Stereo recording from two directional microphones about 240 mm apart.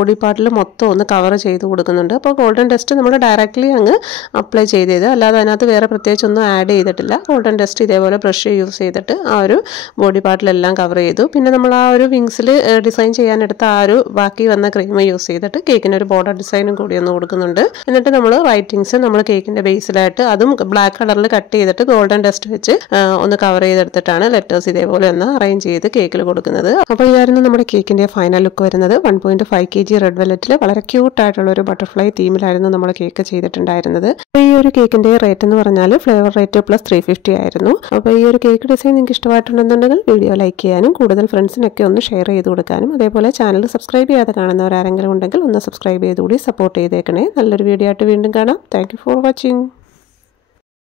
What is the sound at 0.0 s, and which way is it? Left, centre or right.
A woman's voice, left.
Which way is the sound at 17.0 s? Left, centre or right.
Centre.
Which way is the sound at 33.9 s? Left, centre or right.
Left.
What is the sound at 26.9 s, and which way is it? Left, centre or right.
Speech, left.